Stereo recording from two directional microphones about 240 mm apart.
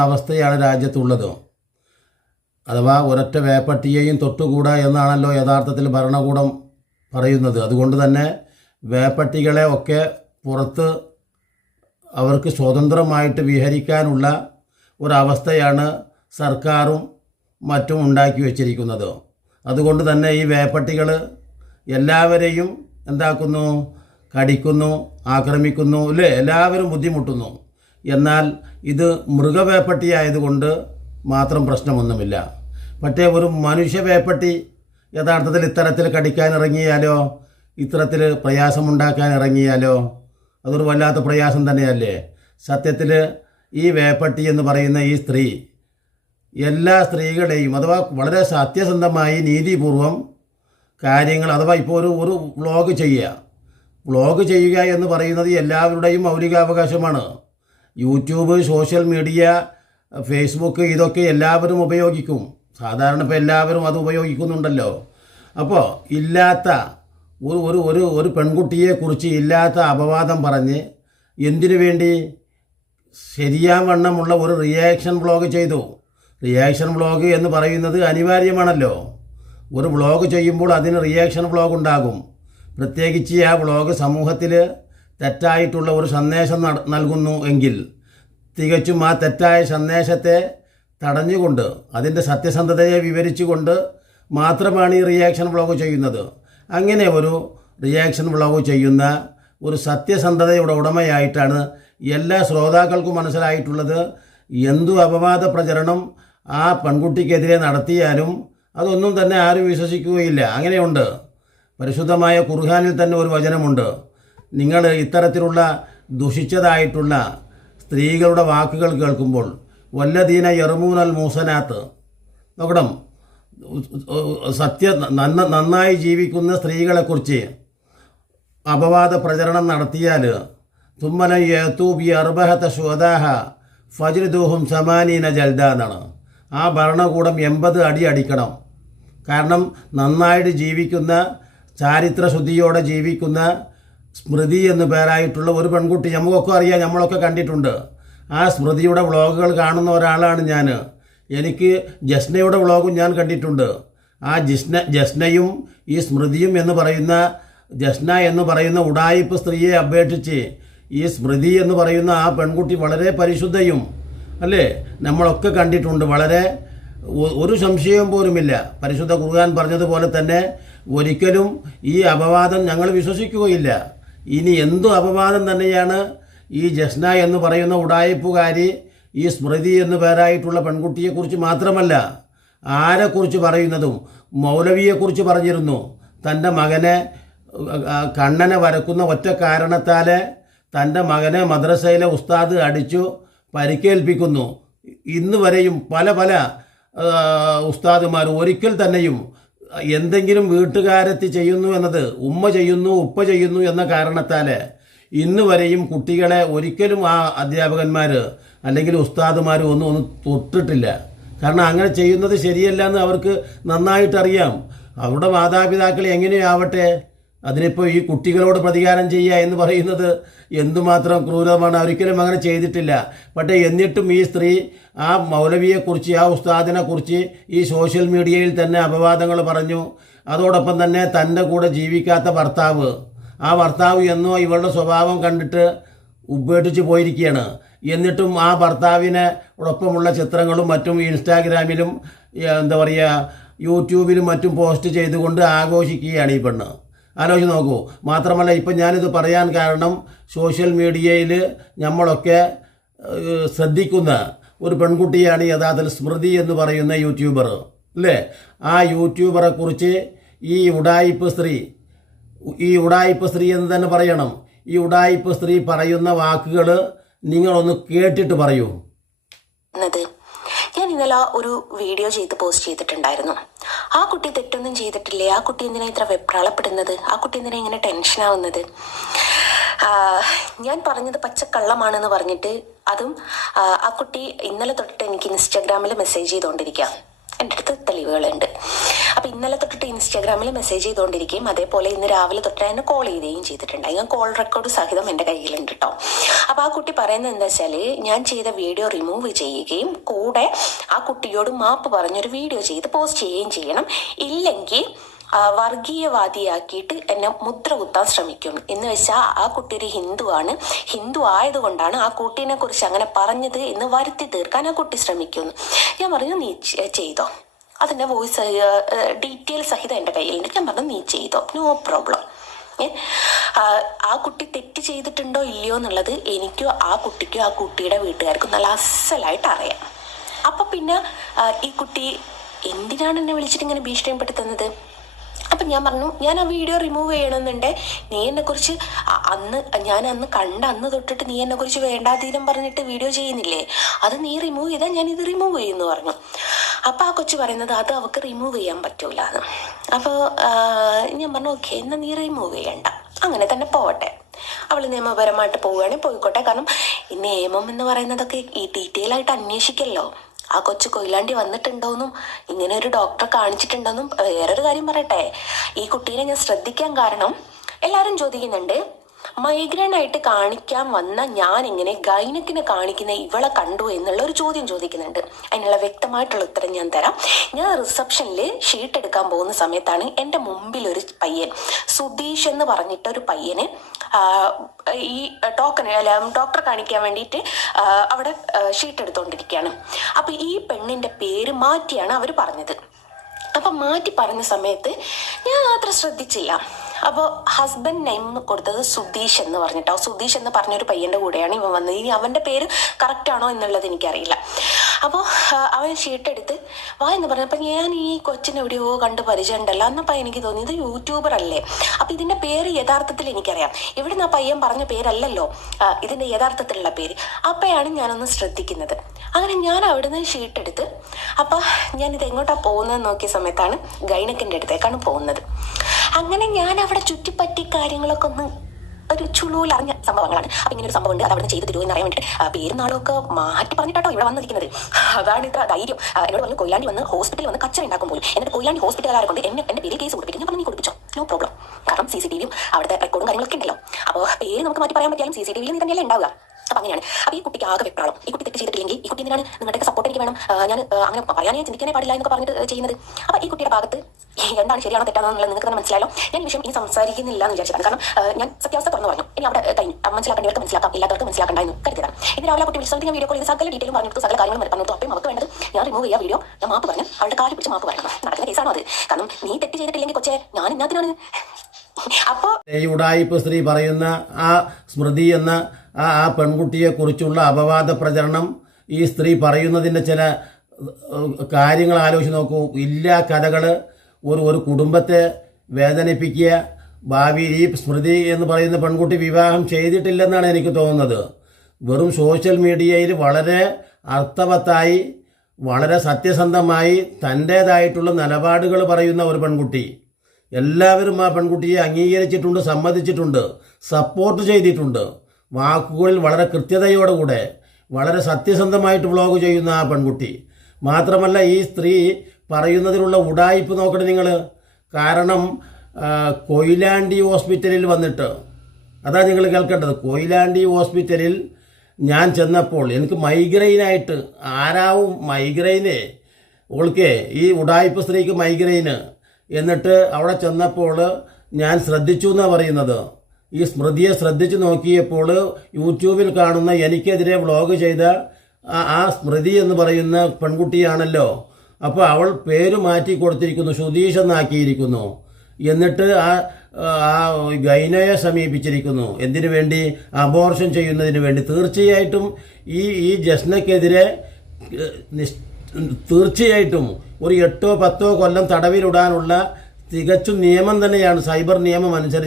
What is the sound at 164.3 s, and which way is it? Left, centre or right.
A man's voice, centre.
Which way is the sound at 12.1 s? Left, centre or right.
Centre.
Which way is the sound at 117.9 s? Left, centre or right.
Centre.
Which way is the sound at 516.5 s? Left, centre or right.
Centre.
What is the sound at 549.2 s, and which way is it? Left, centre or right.
A man's voice, centre.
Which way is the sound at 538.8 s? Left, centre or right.
Centre.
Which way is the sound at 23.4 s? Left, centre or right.
Centre.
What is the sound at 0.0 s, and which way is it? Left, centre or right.
Speech, centre.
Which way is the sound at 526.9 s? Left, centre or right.
Centre.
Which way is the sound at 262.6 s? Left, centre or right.
Centre.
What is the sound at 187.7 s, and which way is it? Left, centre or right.
A man's voice, centre.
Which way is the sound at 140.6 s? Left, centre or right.
Centre.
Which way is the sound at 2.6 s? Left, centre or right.
Centre.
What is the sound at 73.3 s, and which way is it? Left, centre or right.
Speech, centre.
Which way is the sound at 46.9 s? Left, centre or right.
Centre.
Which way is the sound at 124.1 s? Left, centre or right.
Centre.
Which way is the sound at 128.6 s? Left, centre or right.
Centre.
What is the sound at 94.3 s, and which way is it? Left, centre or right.
Speech, centre.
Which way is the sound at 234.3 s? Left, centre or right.
Centre.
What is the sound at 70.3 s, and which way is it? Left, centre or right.
Speech, centre.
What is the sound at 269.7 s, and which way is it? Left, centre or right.
Speech, left.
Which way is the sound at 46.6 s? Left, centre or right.
Centre.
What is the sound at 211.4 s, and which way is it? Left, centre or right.
A man's voice, centre.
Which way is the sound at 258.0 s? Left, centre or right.
Centre.